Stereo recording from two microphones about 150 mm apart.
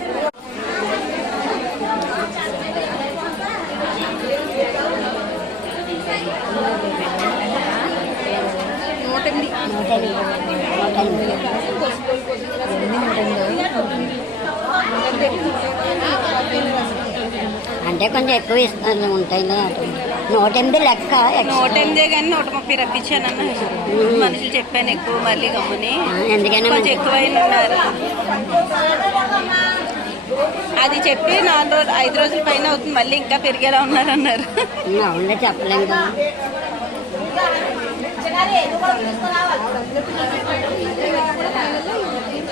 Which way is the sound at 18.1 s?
15° left (ahead or behind).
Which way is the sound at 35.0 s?
25° left (ahead or behind).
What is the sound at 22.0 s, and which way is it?
A woman's voice, 65° right (ahead or behind).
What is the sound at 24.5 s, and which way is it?
A woman's voice, 60° right (ahead or behind).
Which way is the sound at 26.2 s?
10° left (ahead or behind).